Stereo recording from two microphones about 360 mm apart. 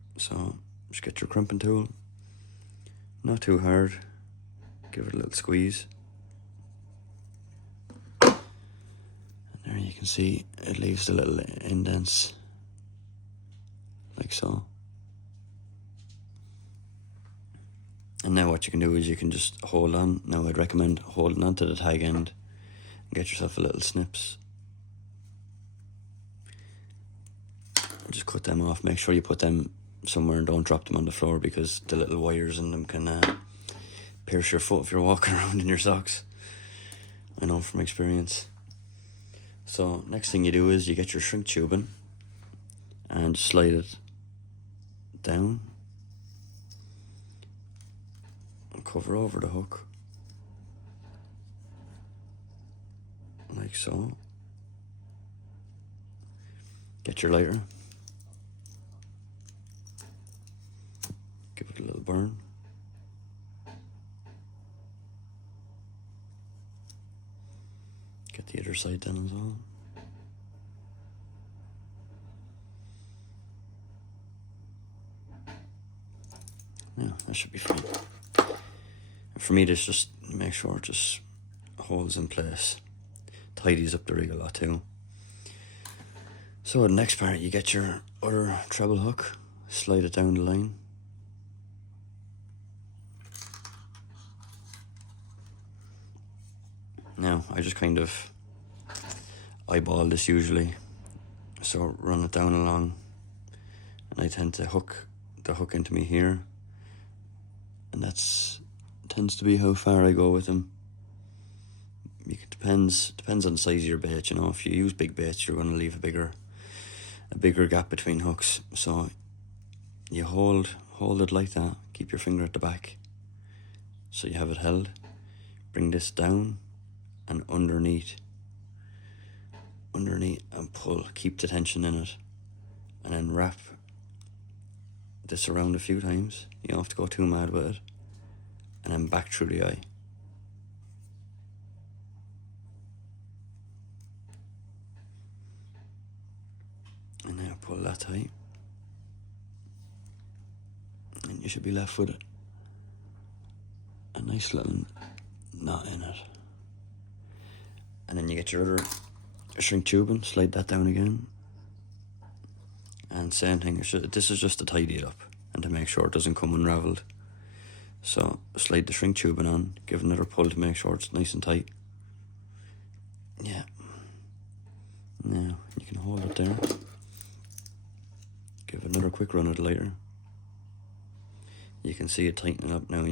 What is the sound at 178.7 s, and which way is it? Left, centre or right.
Speech, centre.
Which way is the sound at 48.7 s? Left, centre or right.
Left.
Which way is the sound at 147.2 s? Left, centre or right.
Left.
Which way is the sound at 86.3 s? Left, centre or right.
Centre.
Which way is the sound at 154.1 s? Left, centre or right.
Centre.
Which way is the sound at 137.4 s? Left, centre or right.
Left.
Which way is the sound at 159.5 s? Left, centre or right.
Centre.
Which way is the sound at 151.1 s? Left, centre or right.
Left.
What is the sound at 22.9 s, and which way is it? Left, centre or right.
Speech, centre.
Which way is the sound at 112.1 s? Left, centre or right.
Left.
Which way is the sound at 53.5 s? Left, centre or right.
Left.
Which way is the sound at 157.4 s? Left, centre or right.
Centre.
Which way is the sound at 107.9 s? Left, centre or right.
Centre.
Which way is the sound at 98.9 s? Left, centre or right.
Left.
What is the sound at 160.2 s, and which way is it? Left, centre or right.
Speech, centre.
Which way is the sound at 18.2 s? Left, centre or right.
Centre.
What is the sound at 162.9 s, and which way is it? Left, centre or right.
Speech, left.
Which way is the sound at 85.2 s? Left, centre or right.
Left.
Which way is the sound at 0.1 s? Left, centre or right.
Left.